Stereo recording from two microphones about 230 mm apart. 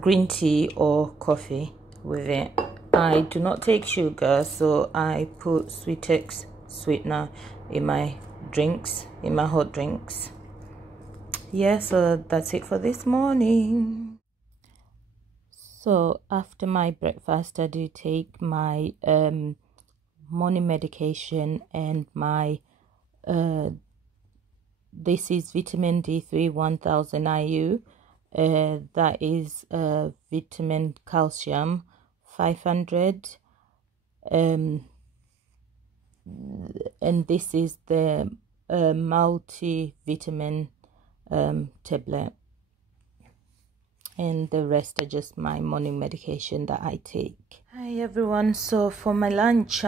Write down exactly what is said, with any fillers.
green tea or coffee with it. I do not take sugar, so I put Sweetex sweetener in my drinks, in my hot drinks. Yeah, so that's it for this morning. So after my breakfast, I do take my um morning medication and my uh this is vitamin D three one thousand I U. Uh, that is uh vitamin calcium five hundred, um and this is the uh, multivitamin um tablet, and the rest are just my morning medication that I take. Hi everyone, so for my lunch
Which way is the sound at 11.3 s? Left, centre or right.
Centre.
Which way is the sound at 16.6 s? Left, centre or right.
Right.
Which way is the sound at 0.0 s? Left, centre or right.
Centre.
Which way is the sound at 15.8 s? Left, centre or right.
Right.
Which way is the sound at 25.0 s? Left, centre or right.
Right.